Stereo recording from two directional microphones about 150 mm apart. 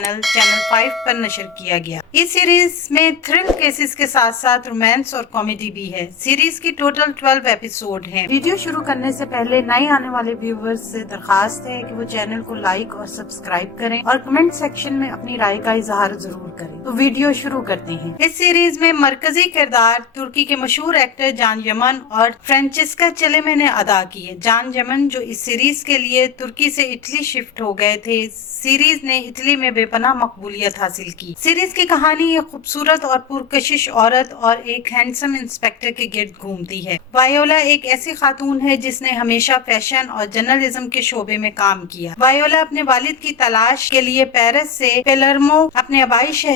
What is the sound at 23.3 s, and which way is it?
A woman's voice, 15° left (ahead or behind).